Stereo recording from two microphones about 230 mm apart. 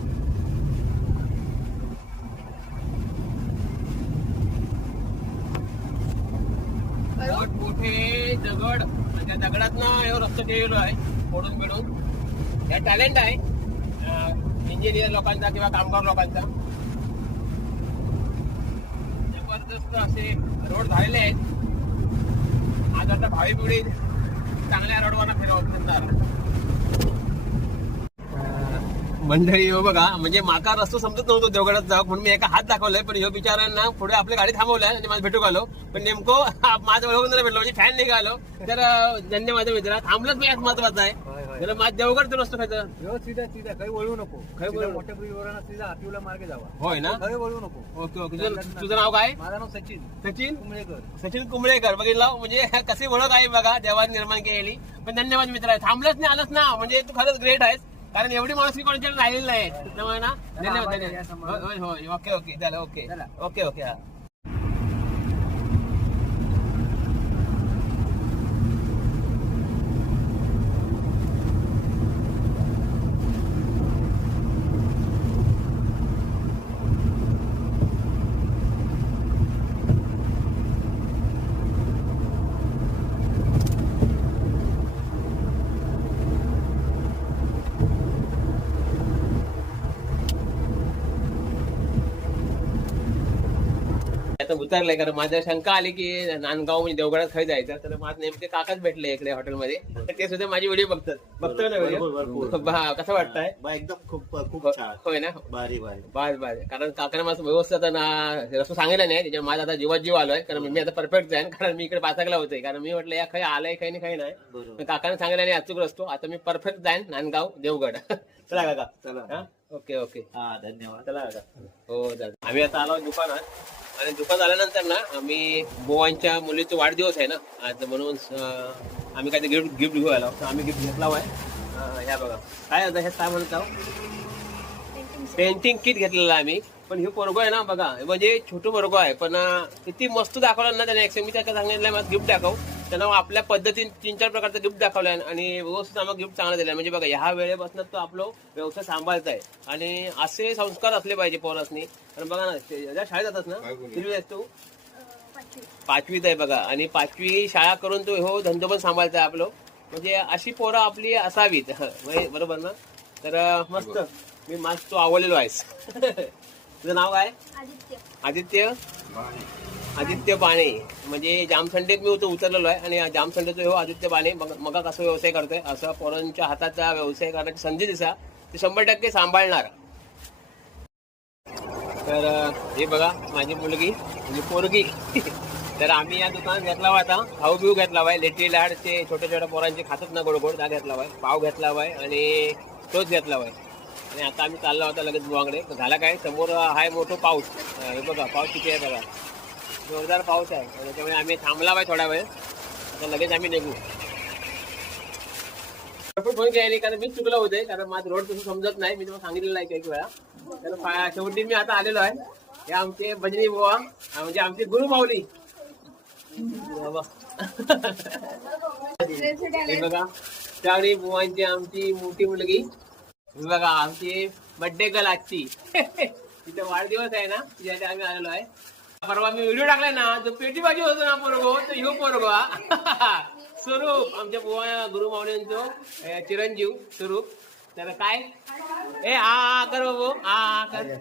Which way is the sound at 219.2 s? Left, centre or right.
Right.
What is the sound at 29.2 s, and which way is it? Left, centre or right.
A man's voice, centre.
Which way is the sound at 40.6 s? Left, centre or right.
Centre.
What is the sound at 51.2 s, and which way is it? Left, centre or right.
Speech, centre.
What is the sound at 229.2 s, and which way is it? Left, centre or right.
A man's voice, centre.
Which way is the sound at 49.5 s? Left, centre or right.
Centre.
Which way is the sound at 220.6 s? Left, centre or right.
Centre.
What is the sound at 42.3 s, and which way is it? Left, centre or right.
Speech, centre.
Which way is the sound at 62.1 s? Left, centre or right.
Centre.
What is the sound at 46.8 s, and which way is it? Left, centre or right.
Speech, centre.